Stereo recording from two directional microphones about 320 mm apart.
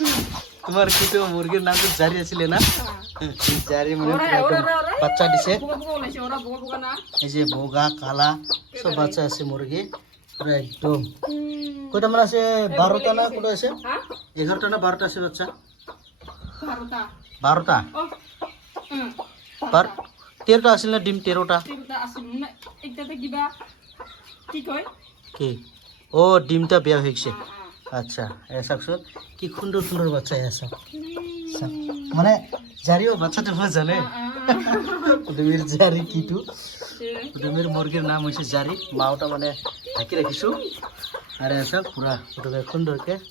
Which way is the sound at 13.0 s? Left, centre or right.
Right.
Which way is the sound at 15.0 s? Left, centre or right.
Centre.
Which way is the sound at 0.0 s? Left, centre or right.
Centre.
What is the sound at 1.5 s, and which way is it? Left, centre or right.
Speech, centre.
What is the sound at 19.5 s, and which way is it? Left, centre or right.
Speech, centre.